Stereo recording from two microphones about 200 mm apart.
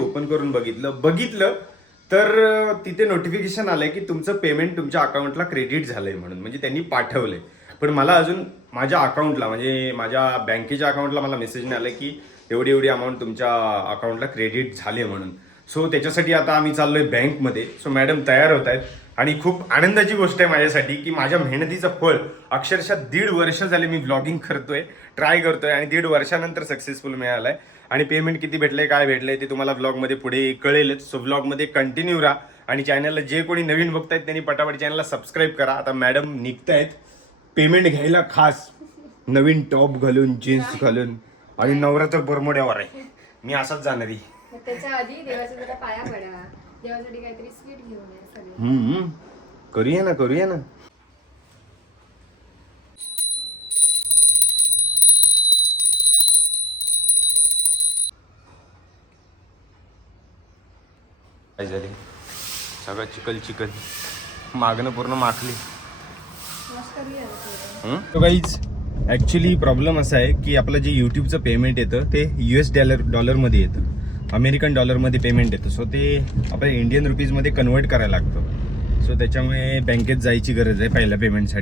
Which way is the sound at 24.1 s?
10° left (ahead or behind).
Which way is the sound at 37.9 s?
75° right (ahead or behind).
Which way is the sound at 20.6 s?
10° left (ahead or behind).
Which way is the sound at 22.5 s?
10° left (ahead or behind).